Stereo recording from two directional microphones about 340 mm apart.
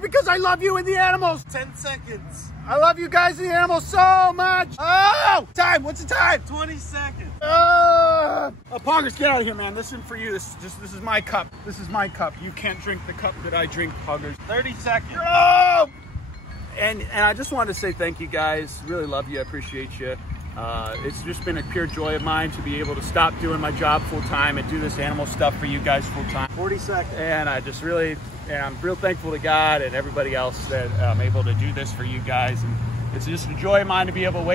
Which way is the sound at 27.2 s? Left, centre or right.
Centre.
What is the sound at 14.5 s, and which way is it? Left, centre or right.
Speech, centre.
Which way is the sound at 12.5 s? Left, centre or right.
Left.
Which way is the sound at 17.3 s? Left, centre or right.
Centre.